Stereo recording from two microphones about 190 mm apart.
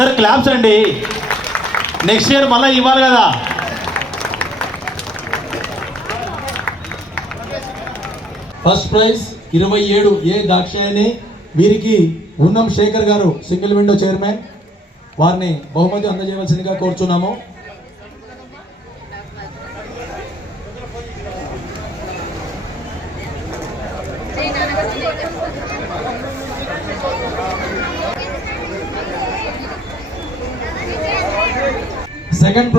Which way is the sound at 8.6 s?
25° left (ahead or behind).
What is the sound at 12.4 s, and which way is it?
A man's voice, 30° left (ahead or behind).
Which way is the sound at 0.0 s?
5° right (ahead or behind).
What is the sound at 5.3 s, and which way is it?
Run, 5° left (ahead or behind).